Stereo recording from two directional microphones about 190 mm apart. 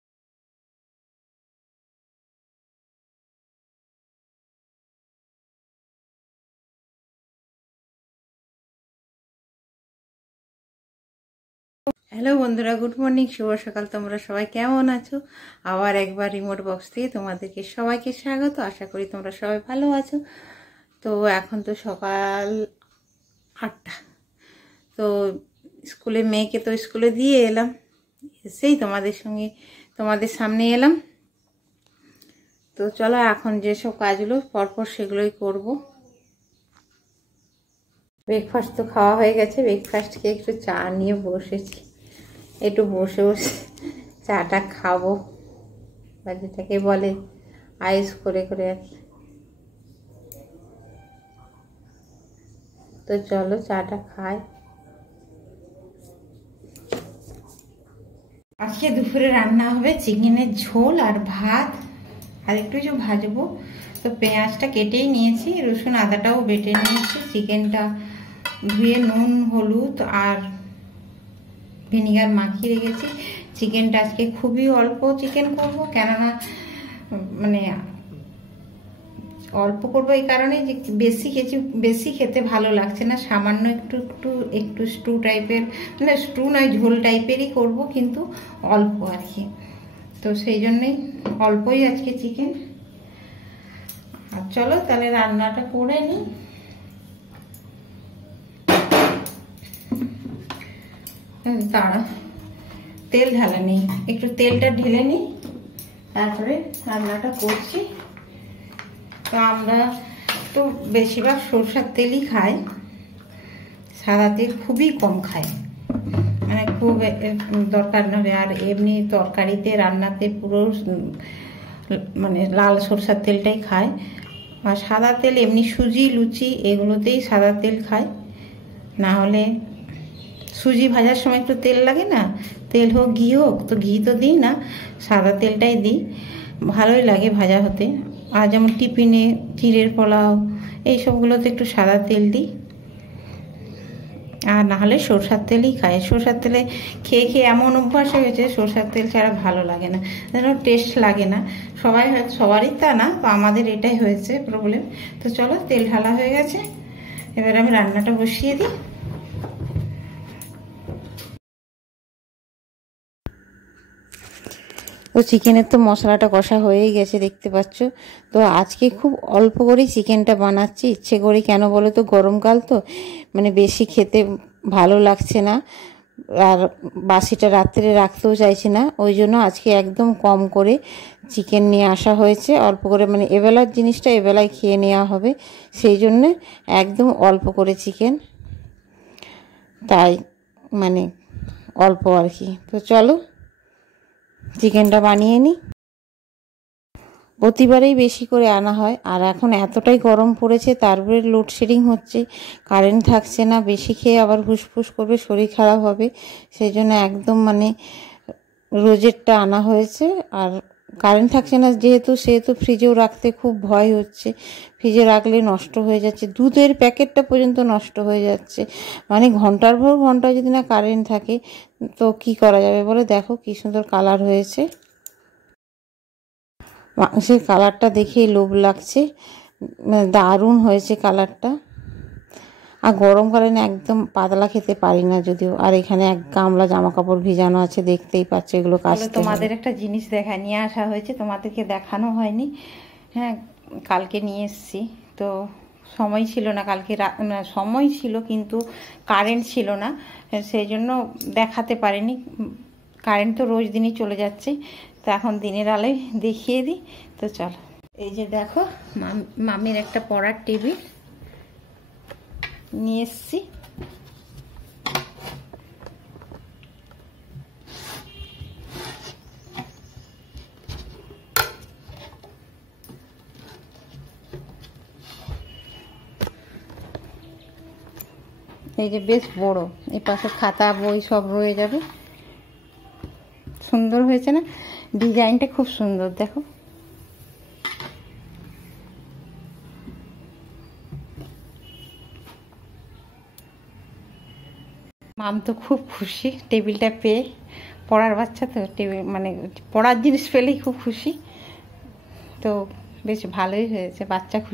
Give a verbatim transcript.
Hello बंधुरा good morning शुभ सकाल तोमरा सबाई केमन आछो आबार एक बार रिमोट बक्स थेके तोमादेरके सबाइके स्वागत आशा करी तोमरा सबाई भालो आछो। तो एखन तो सकाल आठटा तो स्कूले मेयेके तो स्कूले दिए एलाम एसेई तोमादेर संगे तोमादेर सामने एलाम। तो चलो एखन जे सब काजगुलो परपर सेगुलोई करबो। ब्रेकफास्ट तो खावा हये गेछे, ब्रेकफास्ट के एकटु चा निये बसेछि, একটু বসে বসে চাটা খাবো বা যেটাকে বলে আইস করে করে। তো চলো চাটা খাই। আজকে দুপুরে রান্না হবে চিকেনের ঝোল আর ভাত আর একটু কিছু ভাজবো। তো পেঁয়াজটা কেটেই নিয়েছি, রসুন আদাটাও বেটে নিয়েছি, চিকেনটা ধুয়ে নুন হলুদ আর ভিনিগার মাখিয়ে রেখেছি। চিকেনটা আজকে খুবই অল্প চিকেন করব, কেননা মানে অল্প করব এই কারণে যে বেশি খেয়েছি বেশি খেতে ভালো লাগছে না, সামান্য একটু একটু একটু স্টু টাইপের মানে স্টু নয় ঝোল টাইপেরই করব কিন্তু অল্প আর কি। তো সেই জন্যই অল্পই আজকে চিকেন। আর চলো তাহলে রান্নাটা করে নিই। তাড়া তেল ঢালা নেই, একটু তেলটা ঢেলে নিই তারপরে রান্নাটা করছি। তো আমরা তো বেশিরভাগ সরষের তেলই খাই, সাদা তেল খুবই কম খাই, মানে খুব দরকার নয়। আর এমনি তরকারিতে রান্নাতে পুরো মানে লাল সরষের তেলটাই খায়। আর সাদা তেল এমনি সুজি লুচি এগুলোতেই সাদা তেল খায়, না হলে সুজি ভাজার সময় একটু তেল লাগে না, তেল হোক ঘি হোক, তো ঘি তো দিই না, সাদা তেলটাই দিই, ভালোই লাগে ভাজা হতে। আর যেমন টিফিনে চিড়ের পোলাও এই সবগুলোতে একটু সাদা তেল দিই, আর না হলে সরষের তেলই খাই। সরষের তেলে খেয়ে খেয়ে এমন অভ্যাস হয়ে গেছে সরষের তেল ছাড়া ভালো লাগে না, যেন টেস্ট লাগে না। সবাই সবারই তা না, তো আমাদের এটাই হয়েছে প্রবলেম। তো চলো তেল ঢালা হয়ে গেছে, এবার আমি রান্নাটা বসিয়ে দিই। তো চিকেনের তো মশলাটা কষা হয়েই গেছে দেখতে পাচ্ছ। তো আজকে খুব অল্প করেই চিকেনটা বানাচ্ছি, ইচ্ছে করে। কেন বলো তো, গরমকাল তো, মানে বেশি খেতে ভালো লাগছে না, আর বাসিটা রাত্রে রাখতেও চাইছি না, ওই জন্য আজকে একদম কম করে চিকেন নিয়ে আসা হয়েছে। অল্প করে, মানে এবেলার জিনিসটা এবেলায় খেয়ে নেওয়া হবে, সেই জন্যে একদম অল্প করে চিকেন, তাই মানে অল্প আর কি। তো চলো চিকেনটা বানিয়ে নিই। প্রতিবারেই বেশি করে আনা হয়, আর এখন এতটাই গরম পড়েছে, তারপরে লোডশেডিং হচ্ছে, কারেন্ট থাকছে না, বেশি খেয়ে আবার ফুসফুস করবে, শরীর খারাপ হবে, সেই জন্য একদম মানে রোজেরটা আনা হয়েছে। আর কারেন্ট থাকছে না যেহেতু, সেহেতু ফ্রিজেও রাখতে খুব ভয় হচ্ছে, ফ্রিজে রাখলে নষ্ট হয়ে যাচ্ছে, দুধের প্যাকেটটা পর্যন্ত নষ্ট হয়ে যাচ্ছে, মানে ঘন্টার পর ঘন্টা যদি না কারেন্ট থাকে তো কি করা যাবে বলে। দেখো কি সুন্দর কালার হয়েছে, মাংসের কালারটা দেখেই লোভ লাগছে, দারুণ হয়েছে কালারটা। আর গরমকালে না একদম পাতলা খেতে পারি না যদিও, আর এখানে এক গামলা জামা কাপড় ভিজানো আছে, দেখতেই পাচ্ছ, এগুলো কাচতে। তোমাদের একটা জিনিস দেখা নিয়ে আসা হয়েছে, তোমাদেরকে দেখানো হয়নি। হ্যাঁ, কালকে নিয়ে এসছি, তো সময় ছিল না কালকে, সময় ছিল কিন্তু কারেন্ট ছিল না, সেই জন্য দেখাতে পারিনি। কারেন্ট তো রোজ দিনই চলে যাচ্ছে, তো এখন দিনের আলোয় দেখিয়ে দিই। তো চলো, এই যে দেখো মামির একটা পড়ার টেবিল নিয়ে এসছি। এই যে বেশ বড়, এই পাশে খাতা বই সব রয়ে যাবে, সুন্দর হয়েছে না? ডিজাইনটা খুব সুন্দর, দেখো। মাম তো খুব খুশি টেবিলটা পেয়ে, পড়ার বাচ্চা তো, টেবিল মানে পড়ার জিনিস পেলেই খুব খুশি, তো বেশ ভালোই হয়েছে, বাচ্চা খুশি।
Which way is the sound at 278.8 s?
20° left (ahead or behind).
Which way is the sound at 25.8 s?
Centre (ahead or behind).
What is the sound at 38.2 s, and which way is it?
A woman's voice, centre (ahead or behind).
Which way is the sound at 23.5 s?
Centre (ahead or behind).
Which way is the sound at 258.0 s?
35° left (ahead or behind).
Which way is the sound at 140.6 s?
60° right (ahead or behind).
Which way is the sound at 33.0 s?
Centre (ahead or behind).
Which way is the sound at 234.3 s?
20° right (ahead or behind).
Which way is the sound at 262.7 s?
35° left (ahead or behind).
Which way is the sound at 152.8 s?
45° right (ahead or behind).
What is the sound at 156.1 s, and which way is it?
A woman's voice, centre (ahead or behind).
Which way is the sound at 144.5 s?
55° right (ahead or behind).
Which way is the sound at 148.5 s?
50° right (ahead or behind).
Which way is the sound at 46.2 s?
Centre (ahead or behind).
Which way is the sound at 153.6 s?
Centre (ahead or behind).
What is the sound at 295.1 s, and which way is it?
Speech, centre (ahead or behind).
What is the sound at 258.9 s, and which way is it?
Speech, 55° left (ahead or behind).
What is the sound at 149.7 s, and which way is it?
A woman's voice, 60° right (ahead or behind).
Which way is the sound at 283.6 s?
15° left (ahead or behind).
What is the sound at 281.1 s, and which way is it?
Speech, 20° left (ahead or behind).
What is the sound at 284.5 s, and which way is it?
A woman's voice, 15° left (ahead or behind).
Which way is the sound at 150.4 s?
40° right (ahead or behind).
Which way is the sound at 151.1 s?
Centre (ahead or behind).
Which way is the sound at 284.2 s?
Centre (ahead or behind).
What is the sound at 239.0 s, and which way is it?
A woman's voice, centre (ahead or behind).